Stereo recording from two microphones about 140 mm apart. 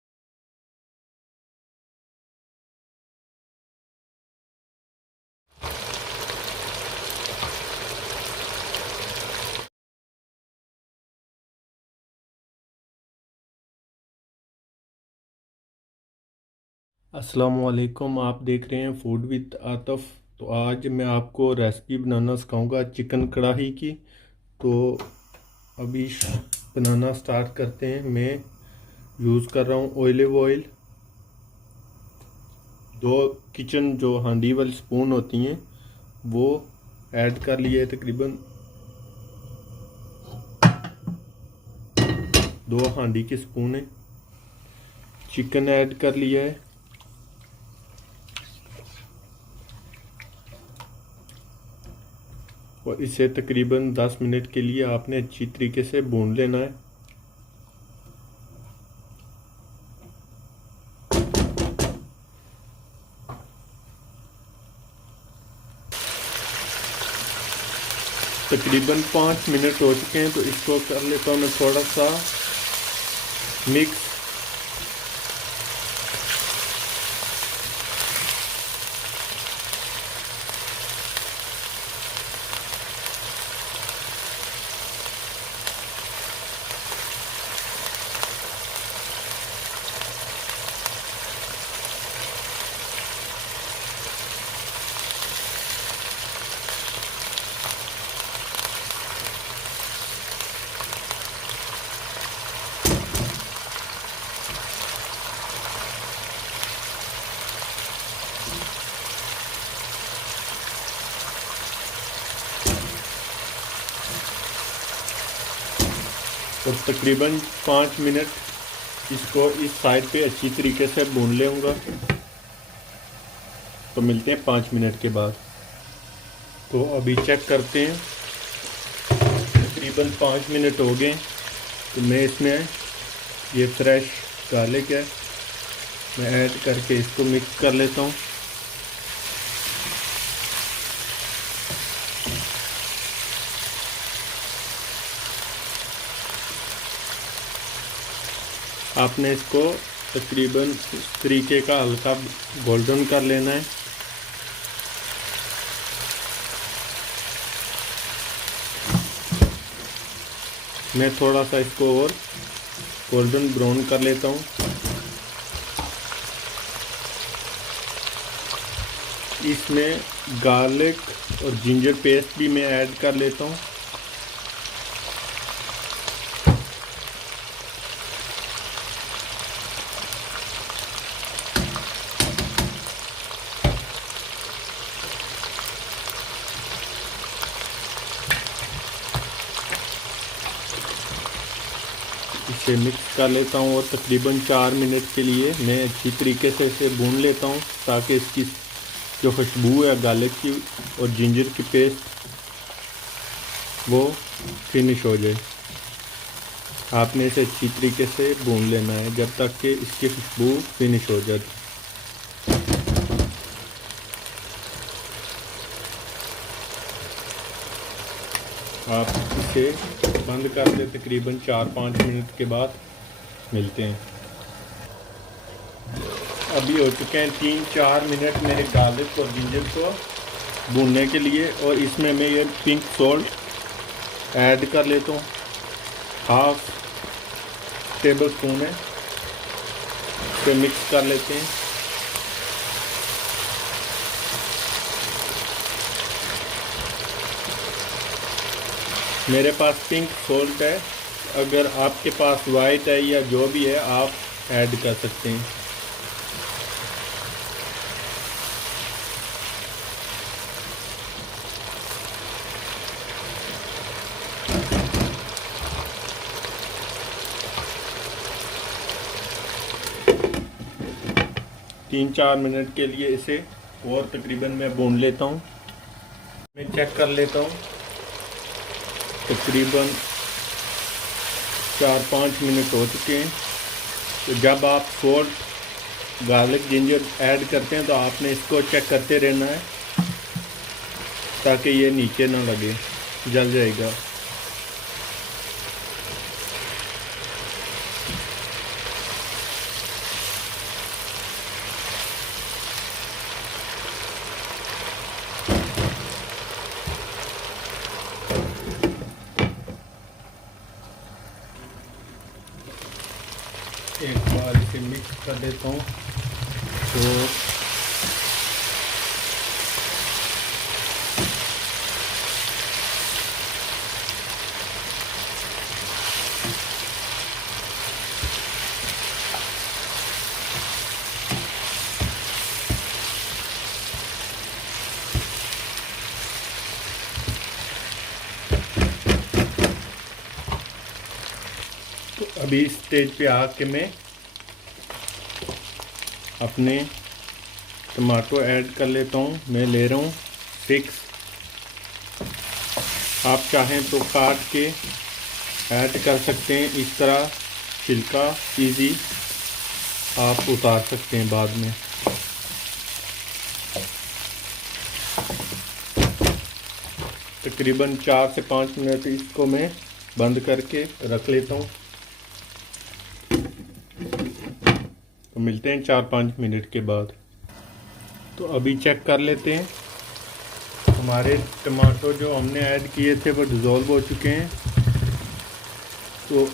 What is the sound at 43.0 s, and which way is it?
Speech, 70° left (ahead or behind).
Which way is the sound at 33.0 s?
75° left (ahead or behind).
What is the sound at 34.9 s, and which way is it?
Speech, 35° left (ahead or behind).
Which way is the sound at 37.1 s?
75° left (ahead or behind).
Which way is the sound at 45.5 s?
55° left (ahead or behind).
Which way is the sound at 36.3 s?
60° left (ahead or behind).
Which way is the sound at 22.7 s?
65° left (ahead or behind).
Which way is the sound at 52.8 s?
60° left (ahead or behind).